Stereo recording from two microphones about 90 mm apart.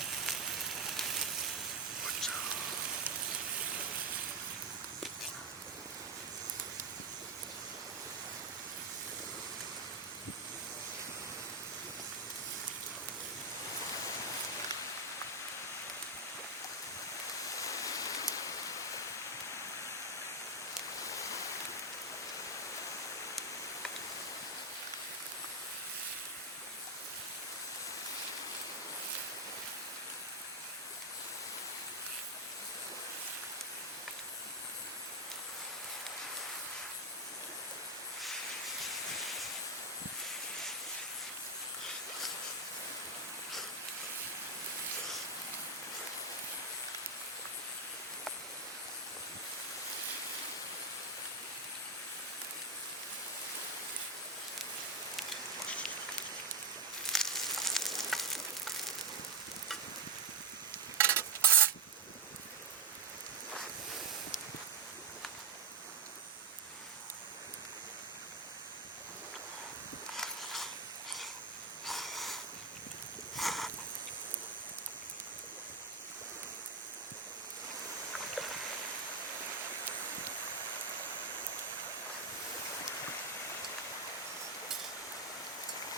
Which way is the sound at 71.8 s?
Centre (ahead or behind).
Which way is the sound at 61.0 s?
25° right (ahead or behind).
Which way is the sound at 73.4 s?
Centre (ahead or behind).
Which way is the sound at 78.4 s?
10° left (ahead or behind).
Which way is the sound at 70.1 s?
5° left (ahead or behind).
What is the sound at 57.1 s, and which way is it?
Frying, 5° left (ahead or behind).